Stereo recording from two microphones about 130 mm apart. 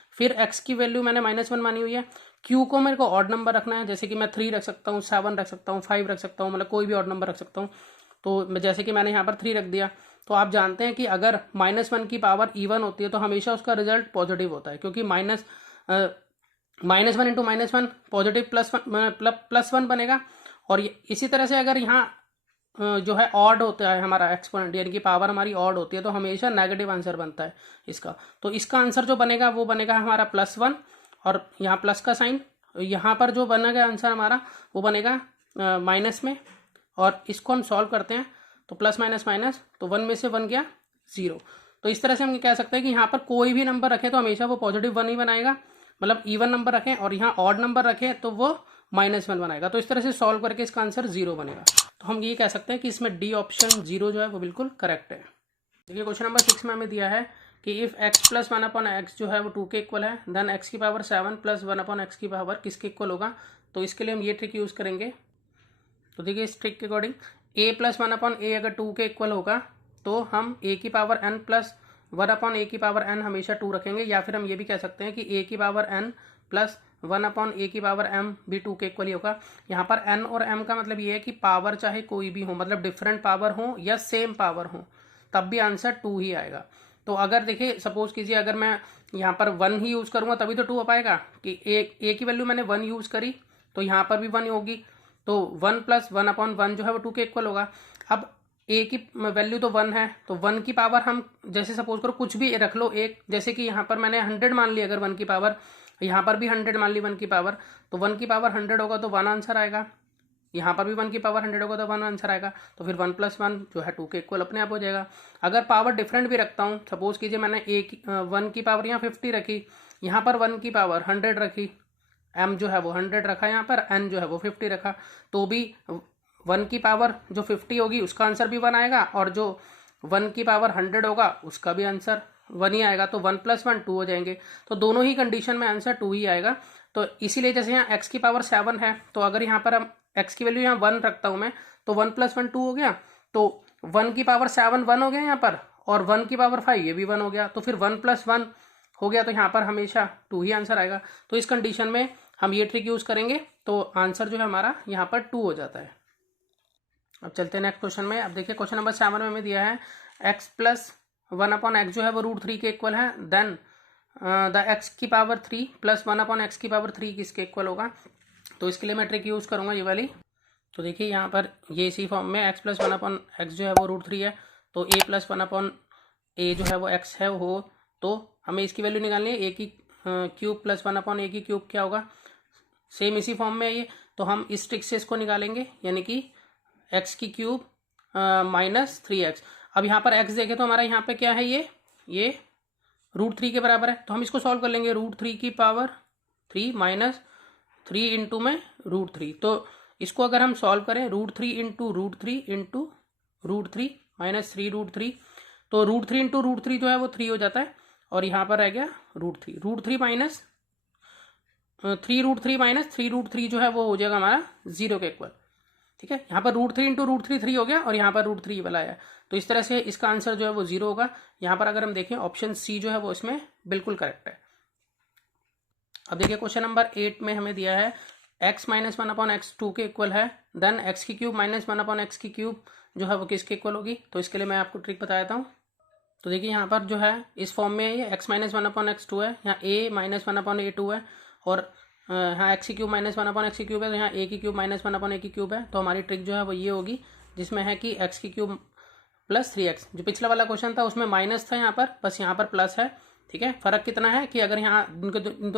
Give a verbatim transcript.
फिर x की value मैंने माइनस वन मानी हुई है, q को मेरे को ऑड नंबर रखना है, जैसे कि मैं थ्री रख सकता हूँ, सेवन रख सकता हूँ, फाइव रख सकता हूँ, मतलब कोई भी ऑड नंबर रख सकता हूँ। तो जैसे कि मैंने यहाँ पर थ्री रख दिया। तो आप जानते हैं कि अगर माइनस वन की पावर इवन होती है तो हमेशा उसका रिजल्ट पॉजिटिव होता है, क्योंकि minus minus one into minus one positive plus one plus one बनेगा। और इसी तरह से अगर यहाँ जो है ऑड होता है हमारा एक्सपोनेंट, यानी कि पावर हमारी ऑड होती है, तो हमेशा नेगेटिव आंसर बनता है इसका। तो इसका आंसर जो बनेगा वो बनेगा हमारा प्लस वन, और यहाँ प्लस का साइन, यहाँ पर जो बनेगा आंसर हमारा वो बनेगा माइनस में। और इसको हम सॉल्व करते हैं तो प्लस माइनस माइनस, तो वन में से वन गया जीरो। तो इस तरह से हम कह सकते हैं कि यहाँ पर कोई भी नंबर रखें तो हमेशा वो पॉजिटिव वन ही बनाएगा, मतलब इवन नंबर रखें, और यहाँ ऑड नंबर रखें तो वो माइनस वन बनाएगा। तो इस तरह से सॉल्व करके इसका आंसर जीरो बनेगा। तो हम ये कह सकते हैं कि इसमें डी ऑप्शन जीरो जो है वो बिल्कुल करेक्ट है। देखिए क्वेश्चन नंबर सिक्स में हमें दिया है कि if x plus one upon x जो है वो टू के इक्वल है, देन एक्स की power seven plus one upon x की पावर किसके इक्वल होगा। तो इसके लिए हम ये ट्रिक यूज़ करेंगे। तो देखिए इस ट्रिक के according a plus one upon ए अगर टू के इक्वल होगा तो हम a की power n plus one upon ए की पावर n हमेशा टू रखेंगे, या फिर हम ये भी कह सकते हैं कि a की power n plus one upon ए की पावर m भी टू के इक्वल ही होगा। यहाँ पर n और m का मतलब ये है कि पावर चाहे कोई भी हो, मतलब डिफरेंट पावर हो या सेम पावर हो, तब भी आंसर टू ही आएगा। तो अगर देखिए सपोज कीजिए अगर मैं यहाँ पर वन ही यूज़ करूँगा तभी तो टू हो पाएगा, कि a a की वैल्यू मैंने वन यूज़ करी तो यहाँ पर भी वन होगी, तो one plus one upon one जो है वो टू के इक्वल होगा। अब a की वैल्यू तो वन है, तो वन की पावर हम जैसे सपोज करो कुछ भी रख लो एक, जैसे कि यहाँ पर मैंने हंड्रेड मान ली अगर वन की पावर, यहाँ पर भी हंड्रेड मान ली वन की पावर, तो वन की पावर हंड्रेड होगा तो वन आंसर आएगा, यहाँ पर भी वन की पावर हंड्रेड होगा तो वन आंसर आएगा। तो फिर वन प्लस वन जो है टू के इक्वल अपने आप हो जाएगा। अगर पावर डिफरेंट भी रखता हूँ, सपोज कीजिए मैंने ए की वन की पावर यहाँ फिफ्टी रखी, यहाँ पर वन की पावर हंड्रेड रखी, m जो है वो हंड्रेड रखा, यहाँ पर n जो है वो फिफ्टी रखा, तो भी वन की पावर जो फिफ्टी होगी उसका आंसर भी वन आएगा, और जो वन की पावर हंड्रेड होगा उसका भी आंसर वन ही आएगा। तो वन प्लस वन टू हो जाएंगे, तो दोनों ही कंडीशन में आंसर टू ही आएगा। तो इसीलिए जैसे यहाँ x की पावर सेवन है, तो अगर यहाँ पर हम x की वैल्यू यहाँ वन रखता हूँ मैं, तो वन प्लस वन टू हो गया, तो वन की पावर सेवन वन हो गया यहाँ पर, और वन की पावर फाइव ये भी वन हो गया, तो फिर वन प्लस वन हो गया, तो यहाँ पर हमेशा टू ही आंसर आएगा। तो इस कंडीशन में हम ये ट्रिक यूज़ करेंगे तो आंसर जो है हमारा यहाँ पर टू हो जाता है। अब चलते हैं नेक्स्ट क्वेश्चन में। अब देखिए क्वेश्चन नंबर सेवन में हमें दिया है x plus one upon x जो है वो रूट थ्री के इक्वल है, देन द x की power three plus one upon x की पावर थ्री किसके इक्वल होगा। तो इसके लिए मैं ट्रिक यूज़ करूँगा ये वाली। तो देखिए यहाँ पर ये इसी फॉर्म में x plus one upon x जो है वो रूट थ्री है, तो a प्लस वन अपॉन ए जो है वो x है हो, तो हमें इसकी वैल्यू निकालनी है। a की क्यूब प्लस वन अपॉन ए की क्यूब क्या होगा, सेम इसी फॉर्म में है ये, तो हम इस ट्रिक से इसको निकालेंगे, यानी कि x की क्यूब माइनस थ्री एक्स। अब यहाँ पर x देखें तो हमारा यहाँ पे क्या है, ये ये रूट थ्री के बराबर है, तो हम इसको सॉल्व कर लेंगे। रूट थ्री की power three minus three into में रूट थ्री, तो इसको अगर हम सॉल्व करें root three into root three into root three minus three root three, तो root three into root three जो है वो थ्री हो जाता है, और यहाँ पर रह गया root three. Root three minus three root three minus three root three जो है वो हो जाएगा हमारा जीरो के इक्वल। ठीक है, यहाँ पर root three into root three three हो गया, और यहाँ पर रूट थ्री वाला है, तो इस तरह से इसका आंसर जो है वो जीरो होगा। यहाँ पर अगर हम देखें ऑप्शन सी जो है वो इसमें बिल्कुल करेक्ट है। अब देखिए क्वेश्चन नंबर एट में हमें दिया है x minus one upon x to के इक्वल है, देन एक्स की cube minus one upon x की क्यूब जो है वो किसके इक्वल होगी। तो इसके लिए मैं आपको ट्रिक बता देता हूँ। तो देखिए यहाँ पर जो है इस फॉर्म में ये x minus one upon x to है, यहाँ a minus one upon A to है, और यहाँ एक्स की cube minus one upon x की क्यूब है, तो यहाँ ए की क्यूब माइनस वन अपॉन ए की क्यूब है। तो हमारी ट्रिक जो है वो ये होगी, जिसमें है कि एक्स की क्यूब प्लस थ्री एक्स। जो पिछला वाला क्वेश्चन था उसमें माइनस था, यहाँ पर बस यहाँ पर प्लस है। ठीक है, फर्क कितना है कि अगर यहाँ इनको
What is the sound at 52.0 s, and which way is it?
Speech, 45° right (ahead or behind).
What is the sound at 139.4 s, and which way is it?
Speech, 30° right (ahead or behind).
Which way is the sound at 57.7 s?
45° right (ahead or behind).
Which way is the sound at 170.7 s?
45° right (ahead or behind).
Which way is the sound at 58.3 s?
45° right (ahead or behind).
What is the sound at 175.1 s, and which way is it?
Speech, 40° right (ahead or behind).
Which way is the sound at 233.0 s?
35° right (ahead or behind).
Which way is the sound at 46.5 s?
35° right (ahead or behind).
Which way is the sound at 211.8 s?
45° right (ahead or behind).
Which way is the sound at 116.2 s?
30° right (ahead or behind).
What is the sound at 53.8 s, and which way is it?
Speech, 40° right (ahead or behind).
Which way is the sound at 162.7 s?
30° right (ahead or behind).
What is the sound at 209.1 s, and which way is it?
Speech, 40° right (ahead or behind).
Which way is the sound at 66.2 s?
35° right (ahead or behind).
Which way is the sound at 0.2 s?
40° right (ahead or behind).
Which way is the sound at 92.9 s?
30° right (ahead or behind).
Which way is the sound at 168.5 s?
30° right (ahead or behind).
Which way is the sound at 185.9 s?
40° right (ahead or behind).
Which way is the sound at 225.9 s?
40° right (ahead or behind).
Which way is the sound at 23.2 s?
35° right (ahead or behind).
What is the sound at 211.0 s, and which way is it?
Gasp, 45° right (ahead or behind).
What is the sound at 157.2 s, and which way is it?
Speech, 30° right (ahead or behind).